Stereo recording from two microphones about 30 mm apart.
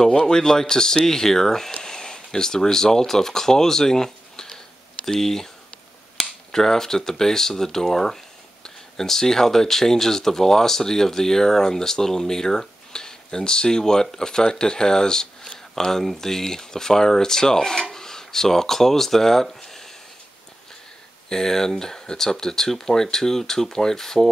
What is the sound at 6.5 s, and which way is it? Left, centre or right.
Speech, centre.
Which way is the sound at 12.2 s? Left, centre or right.
Centre.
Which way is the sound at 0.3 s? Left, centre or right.
Left.